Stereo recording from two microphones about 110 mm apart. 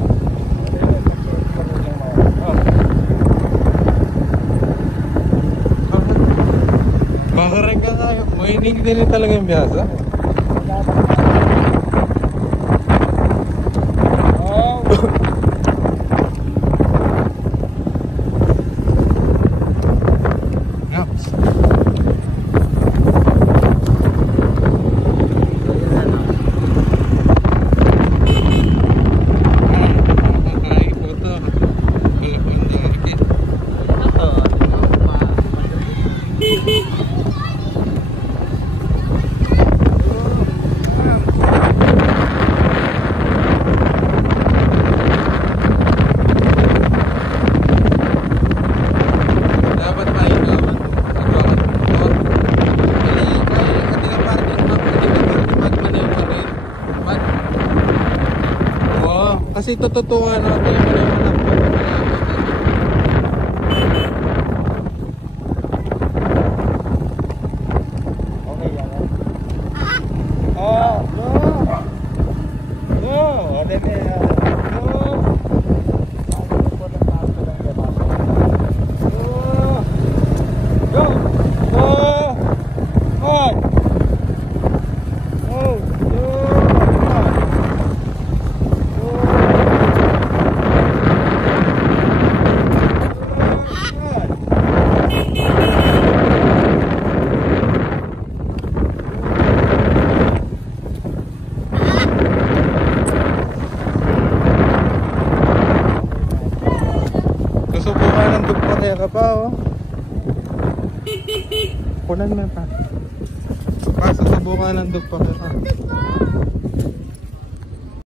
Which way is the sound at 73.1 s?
90° right.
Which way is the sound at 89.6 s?
5° right (ahead or behind).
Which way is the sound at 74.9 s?
10° right (ahead or behind).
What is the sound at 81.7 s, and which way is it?
Boat, 60° right (ahead or behind).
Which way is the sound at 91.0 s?
40° right (ahead or behind).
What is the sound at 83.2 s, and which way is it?
Boat, 90° right.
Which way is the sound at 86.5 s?
Centre (ahead or behind).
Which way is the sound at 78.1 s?
Centre (ahead or behind).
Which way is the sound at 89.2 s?
5° right (ahead or behind).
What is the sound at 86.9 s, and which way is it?
Vehicle, centre (ahead or behind).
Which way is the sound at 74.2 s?
Centre (ahead or behind).